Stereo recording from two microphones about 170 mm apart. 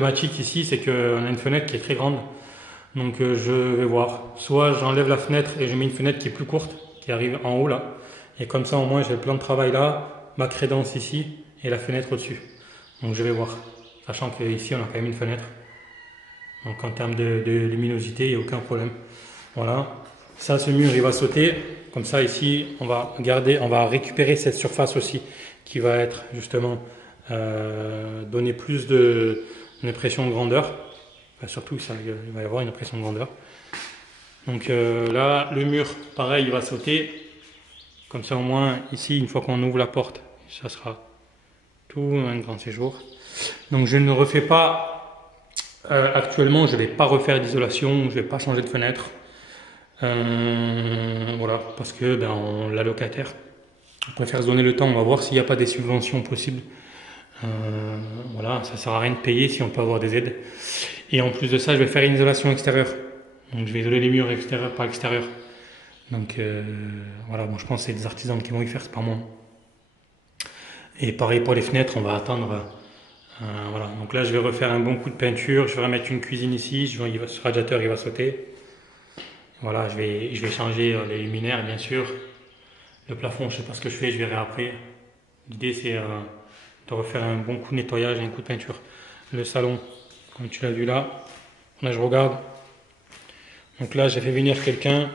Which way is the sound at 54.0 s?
35° right (ahead or behind).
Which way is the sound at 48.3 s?
30° right (ahead or behind).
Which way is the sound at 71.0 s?
15° right (ahead or behind).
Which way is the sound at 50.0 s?
30° right (ahead or behind).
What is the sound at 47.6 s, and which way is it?
A man's voice, 5° right (ahead or behind).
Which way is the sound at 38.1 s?
5° right (ahead or behind).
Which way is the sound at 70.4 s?
5° right (ahead or behind).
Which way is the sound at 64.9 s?
Centre (ahead or behind).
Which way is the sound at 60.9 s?
Centre (ahead or behind).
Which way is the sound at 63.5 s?
Centre (ahead or behind).